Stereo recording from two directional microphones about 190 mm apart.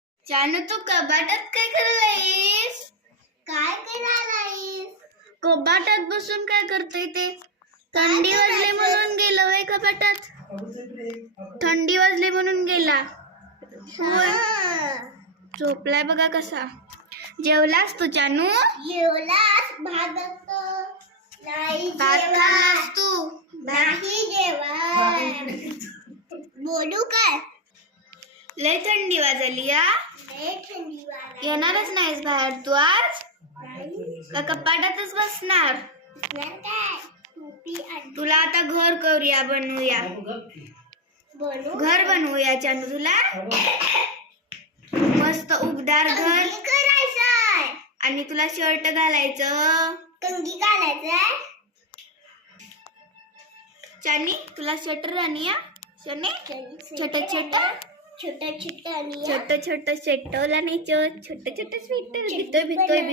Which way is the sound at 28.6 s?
35° right (ahead or behind).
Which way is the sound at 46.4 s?
15° right (ahead or behind).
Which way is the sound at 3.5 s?
40° right (ahead or behind).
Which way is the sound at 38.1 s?
35° right (ahead or behind).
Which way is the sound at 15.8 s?
65° right (ahead or behind).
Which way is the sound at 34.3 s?
25° right (ahead or behind).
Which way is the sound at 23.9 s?
35° right (ahead or behind).